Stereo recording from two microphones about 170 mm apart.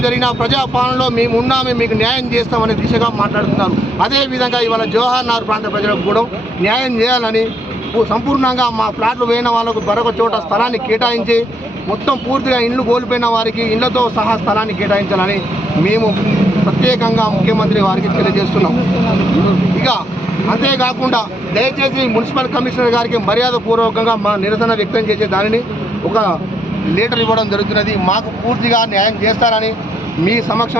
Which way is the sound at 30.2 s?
15° left (ahead or behind).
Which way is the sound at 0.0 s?
Centre (ahead or behind).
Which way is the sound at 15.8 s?
10° left (ahead or behind).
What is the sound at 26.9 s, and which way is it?
Speech, 15° left (ahead or behind).